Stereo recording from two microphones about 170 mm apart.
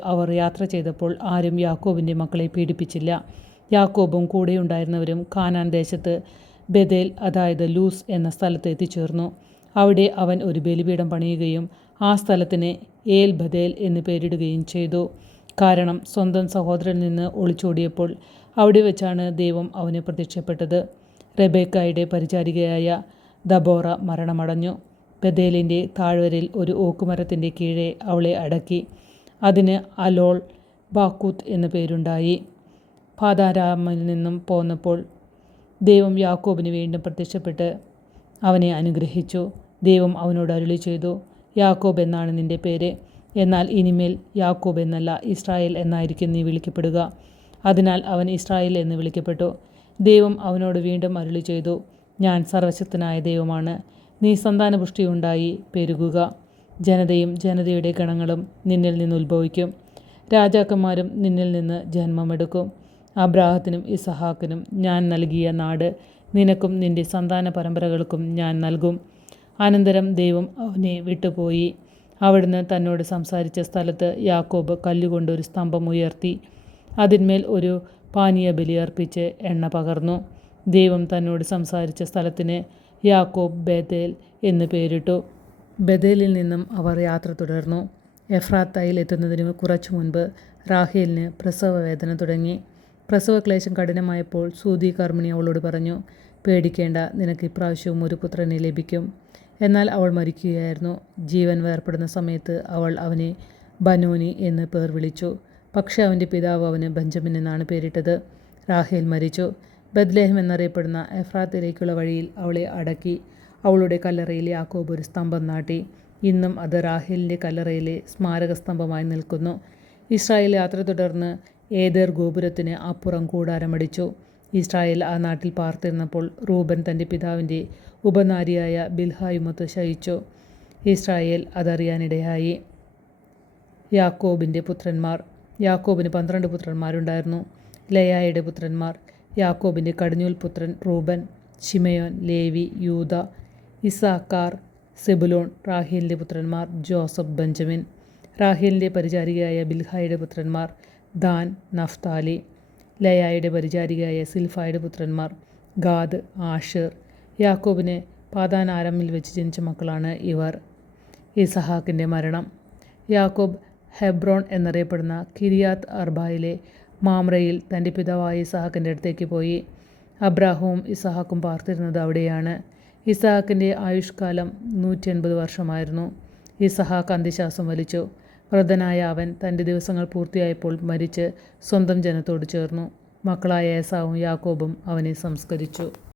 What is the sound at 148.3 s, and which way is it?
A woman's voice, 10° left (ahead or behind).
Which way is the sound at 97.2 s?
25° left (ahead or behind).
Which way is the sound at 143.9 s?
15° left (ahead or behind).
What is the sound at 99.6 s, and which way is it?
Speech, 25° left (ahead or behind).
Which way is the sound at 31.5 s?
30° right (ahead or behind).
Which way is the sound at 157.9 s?
15° left (ahead or behind).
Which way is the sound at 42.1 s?
35° right (ahead or behind).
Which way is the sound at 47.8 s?
30° right (ahead or behind).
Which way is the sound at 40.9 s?
5° left (ahead or behind).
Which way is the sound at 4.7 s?
45° right (ahead or behind).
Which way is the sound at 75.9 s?
40° right (ahead or behind).